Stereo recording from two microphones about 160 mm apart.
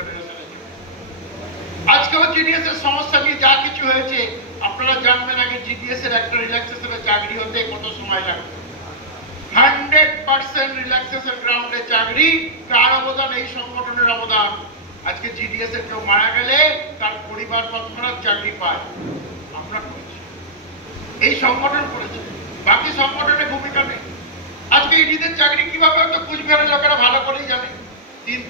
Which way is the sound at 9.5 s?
55° left (ahead or behind).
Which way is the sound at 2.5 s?
55° left (ahead or behind).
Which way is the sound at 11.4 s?
55° left (ahead or behind).